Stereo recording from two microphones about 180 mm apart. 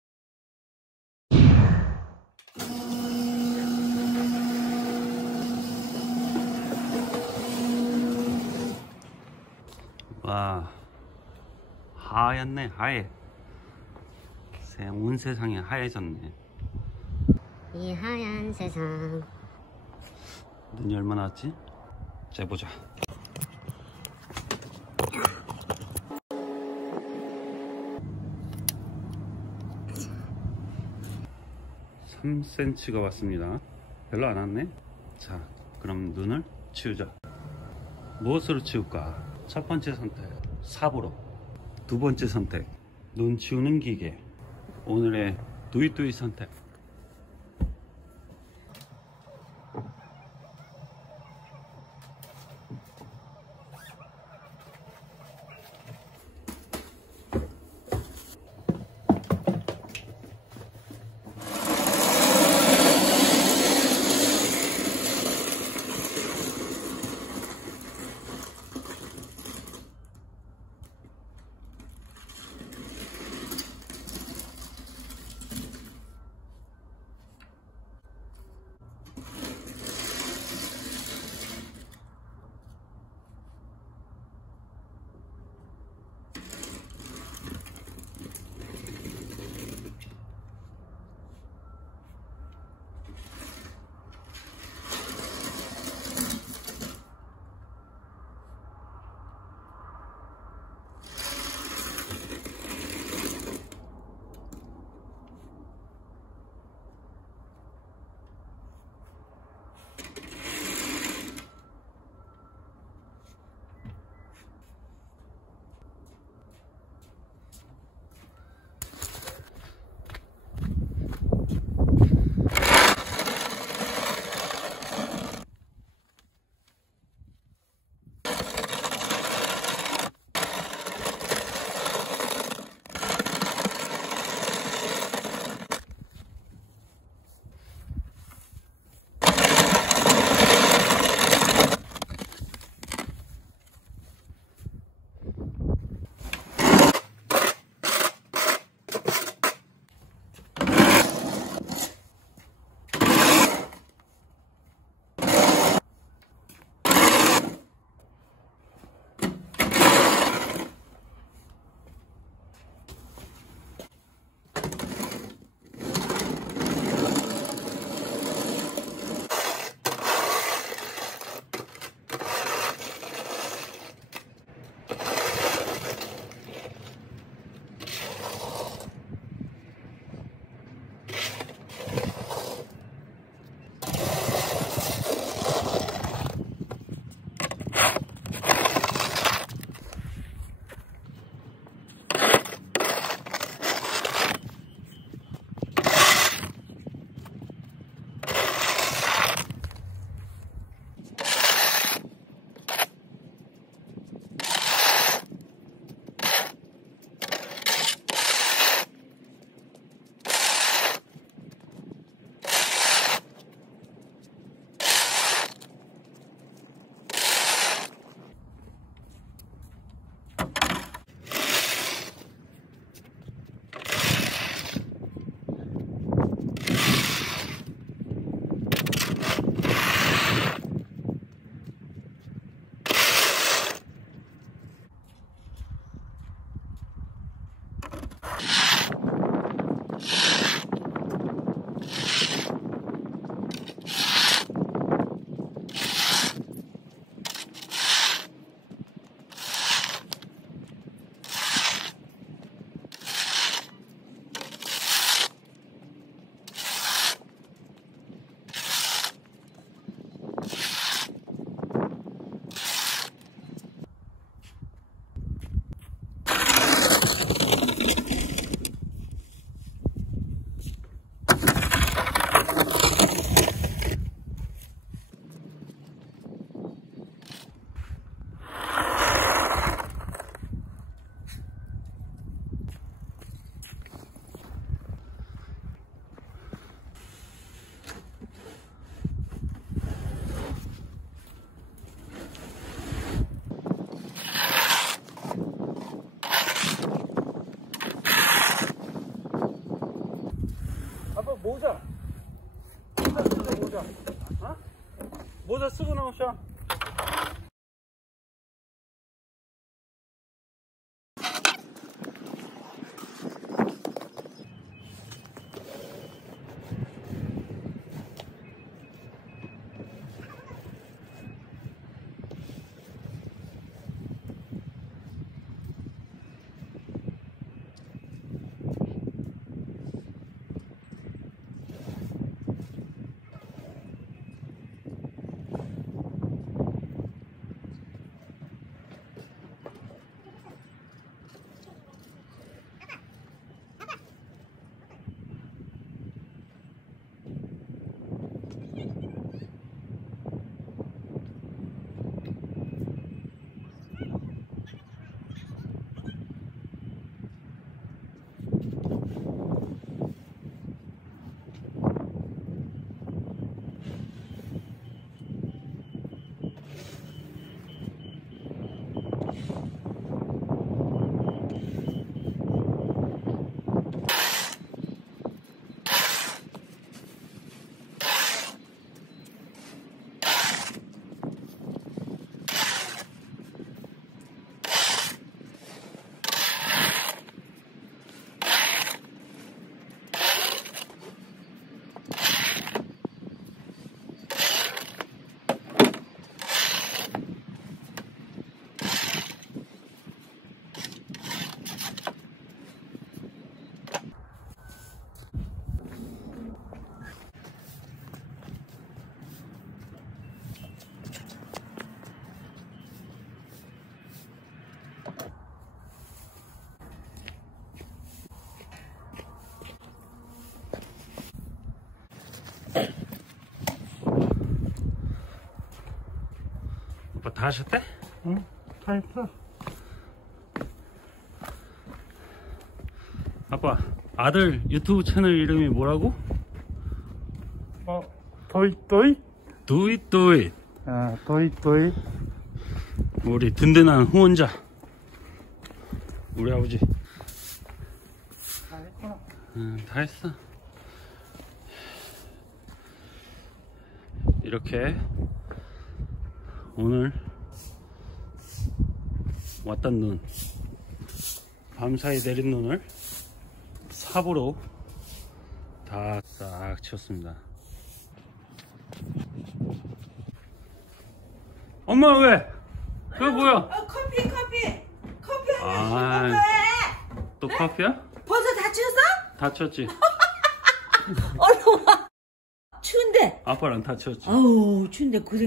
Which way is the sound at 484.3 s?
50° right (ahead or behind).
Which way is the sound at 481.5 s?
30° right (ahead or behind).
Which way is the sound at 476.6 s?
Centre (ahead or behind).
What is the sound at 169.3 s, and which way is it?
Wood, centre (ahead or behind).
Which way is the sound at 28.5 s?
Centre (ahead or behind).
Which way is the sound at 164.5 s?
15° right (ahead or behind).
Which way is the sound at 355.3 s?
Centre (ahead or behind).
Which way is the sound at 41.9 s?
15° right (ahead or behind).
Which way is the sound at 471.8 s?
15° right (ahead or behind).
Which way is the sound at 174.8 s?
5° right (ahead or behind).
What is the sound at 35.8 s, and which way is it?
A man's voice, centre (ahead or behind).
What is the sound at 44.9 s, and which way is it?
Speech, 5° right (ahead or behind).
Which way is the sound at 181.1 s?
5° right (ahead or behind).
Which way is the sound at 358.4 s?
Centre (ahead or behind).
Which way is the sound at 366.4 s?
Centre (ahead or behind).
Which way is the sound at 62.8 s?
Centre (ahead or behind).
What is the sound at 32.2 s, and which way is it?
Speech, 5° right (ahead or behind).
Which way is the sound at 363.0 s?
Centre (ahead or behind).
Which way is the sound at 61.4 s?
15° left (ahead or behind).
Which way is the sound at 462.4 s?
5° right (ahead or behind).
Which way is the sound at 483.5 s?
10° right (ahead or behind).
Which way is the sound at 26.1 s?
5° left (ahead or behind).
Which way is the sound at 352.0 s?
Centre (ahead or behind).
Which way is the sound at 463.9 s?
15° right (ahead or behind).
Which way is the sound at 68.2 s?
15° right (ahead or behind).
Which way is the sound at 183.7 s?
Centre (ahead or behind).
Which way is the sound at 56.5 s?
Centre (ahead or behind).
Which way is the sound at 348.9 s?
Centre (ahead or behind).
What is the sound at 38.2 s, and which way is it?
A man's voice, 10° right (ahead or behind).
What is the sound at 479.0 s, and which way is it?
Snicker, centre (ahead or behind).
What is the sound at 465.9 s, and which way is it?
Speech, 5° right (ahead or behind).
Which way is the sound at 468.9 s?
Centre (ahead or behind).